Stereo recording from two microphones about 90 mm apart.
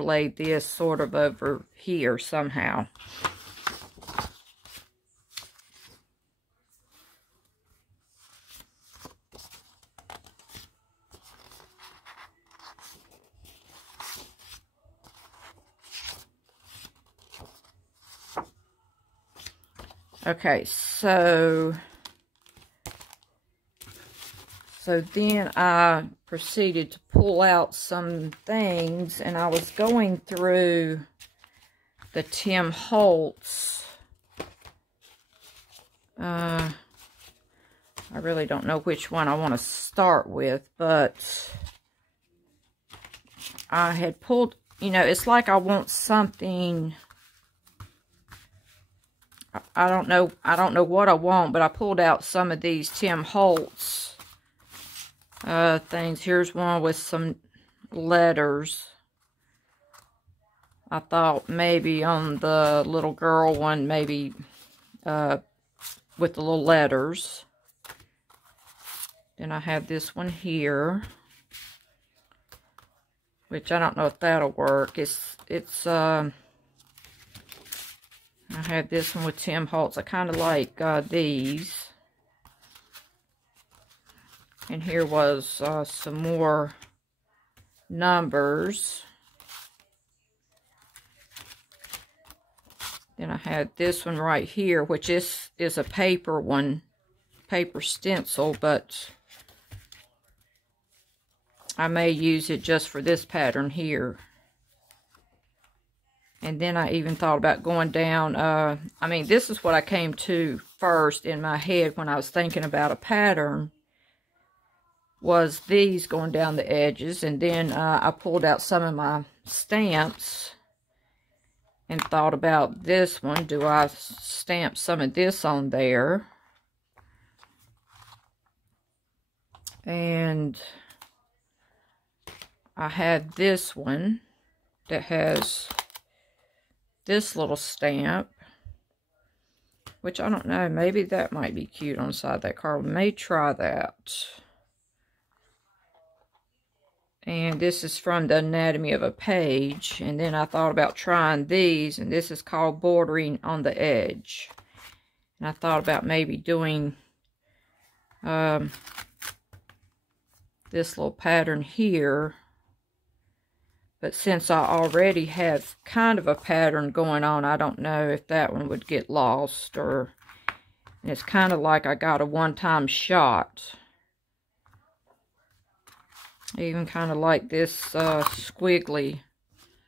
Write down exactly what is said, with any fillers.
laid this sort of over here somehow. Okay, so, so then I proceeded to pull out some things, and I was going through the Tim Holtz. Uh, I really don't know which one I want to start with, but I had pulled, you know, it's like I want something... I don't know, I don't know what I want, but I pulled out some of these Tim Holtz uh, things. Here's one with some letters. I thought maybe on the little girl one, maybe uh, with the little letters. Then I have this one here, which I don't know if that'll work. It's, it's, uh, I have this one with Tim Holtz. I kind of like uh, these. And here was uh, some more numbers. Then I had this one right here, which is, is a paper one, paper stencil, but I may use it just for this pattern here. And then I even thought about going down, uh, I mean, this is what I came to first in my head when I was thinking about a pattern, was these going down the edges. And then uh, I pulled out some of my stamps and thought about this one. Do I stamp some of this on there? And I had this one that has this little stamp, which I don't know, maybe that might be cute on the side of that card. We may try that. And this is from the Anatomy of a Page. And then I thought about trying these, and this is called Bordering on the Edge. And I thought about maybe doing um, this little pattern here. But since I already have kind of a pattern going on, I don't know if that one would get lost. Or and it's kind of like I got a one-time shot. I even kind of like this uh, squiggly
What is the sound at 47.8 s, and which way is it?
Finger snapping, 5° right (ahead or behind).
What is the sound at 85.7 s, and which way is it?
Speech, 5° right (ahead or behind).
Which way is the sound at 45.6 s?
30° right (ahead or behind).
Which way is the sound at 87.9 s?
20° right (ahead or behind).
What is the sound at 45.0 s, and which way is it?
Speech, centre (ahead or behind).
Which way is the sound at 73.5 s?
15° right (ahead or behind).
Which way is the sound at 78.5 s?
5° right (ahead or behind).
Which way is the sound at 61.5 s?
20° right (ahead or behind).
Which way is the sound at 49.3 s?
5° right (ahead or behind).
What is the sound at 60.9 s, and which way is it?
Speech, 10° left (ahead or behind).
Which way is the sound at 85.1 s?
20° right (ahead or behind).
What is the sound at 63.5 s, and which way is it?
Speech, 5° left (ahead or behind).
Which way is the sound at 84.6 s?
10° right (ahead or behind).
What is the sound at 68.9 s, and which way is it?
Speech, 5° right (ahead or behind).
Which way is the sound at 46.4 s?
5° right (ahead or behind).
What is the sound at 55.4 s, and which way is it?
Speech, 5° right (ahead or behind).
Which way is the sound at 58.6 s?
20° right (ahead or behind).